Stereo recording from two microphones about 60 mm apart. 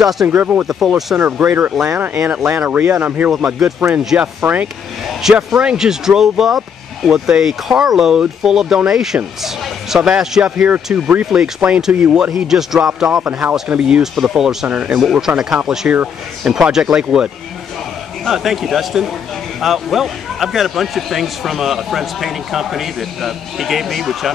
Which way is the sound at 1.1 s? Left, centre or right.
Right.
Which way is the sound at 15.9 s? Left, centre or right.
Right.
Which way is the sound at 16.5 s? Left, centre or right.
Centre.